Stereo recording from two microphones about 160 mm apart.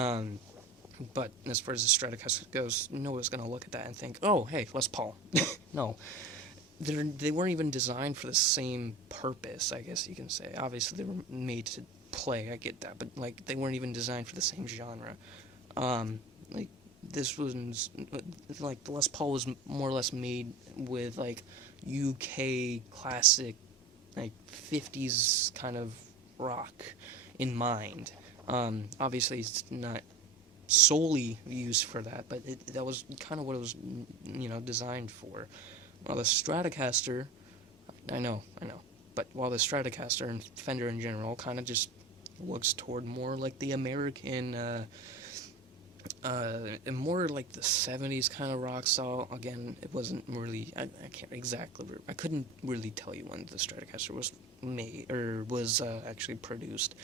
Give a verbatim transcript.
Um, but as far as the Stratocaster goes, no one's going to look at that and think, oh, hey, Les Paul. No. They're, they weren't even designed for the same purpose, I guess you can say. Obviously, they were made to play, I get that, but, like, they weren't even designed for the same genre. Um, like, this was, like, the Les Paul was more or less made with, like, U K classic, like, fifties kind of rock in mind. Um, obviously, it's not solely used for that, but it, that was kind of what it was, you know, designed for. While the Stratocaster, I know, I know, but while the Stratocaster and Fender in general kind of just looks toward more like the American, uh, uh, and more like the seventies kind of rock style. Again, it wasn't really, I, I can't exactly, I couldn't really tell you when the Stratocaster was made, or was uh, actually produced.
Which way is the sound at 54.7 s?
10° right (ahead or behind).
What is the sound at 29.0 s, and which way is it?
Speech, 10° right (ahead or behind).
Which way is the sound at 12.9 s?
35° right (ahead or behind).